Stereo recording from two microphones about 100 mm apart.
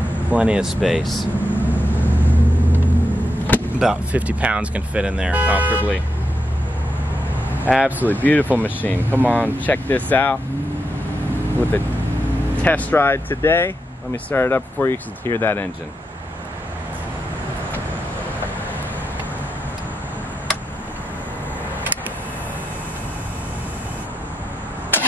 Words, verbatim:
Plenty of space. About fifty pounds can fit in there comfortably. Absolutely beautiful machine. Come on, check this out with a test ride today. Let me start it up for you so you can hear that engine.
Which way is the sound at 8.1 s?
15° left (ahead or behind).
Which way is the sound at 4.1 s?
15° right (ahead or behind).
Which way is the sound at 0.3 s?
10° right (ahead or behind).